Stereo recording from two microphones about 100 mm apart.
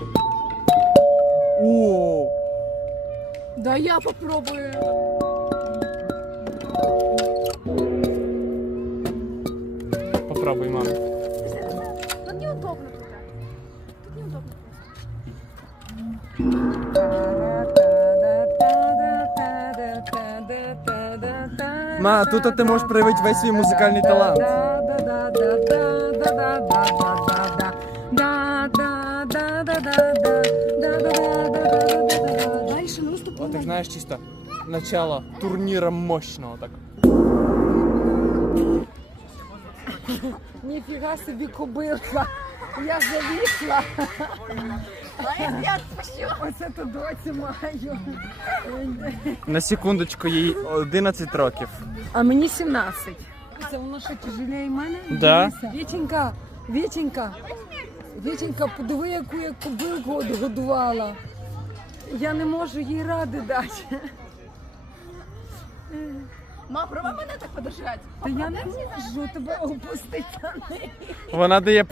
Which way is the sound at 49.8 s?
15° right (ahead or behind).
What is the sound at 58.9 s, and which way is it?
Speech, 60° right (ahead or behind).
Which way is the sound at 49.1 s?
15° right (ahead or behind).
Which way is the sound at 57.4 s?
15° right (ahead or behind).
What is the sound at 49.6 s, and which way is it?
Speech, 25° right (ahead or behind).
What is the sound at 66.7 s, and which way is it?
Speech, 5° right (ahead or behind).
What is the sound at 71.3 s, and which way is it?
Speech, 15° right (ahead or behind).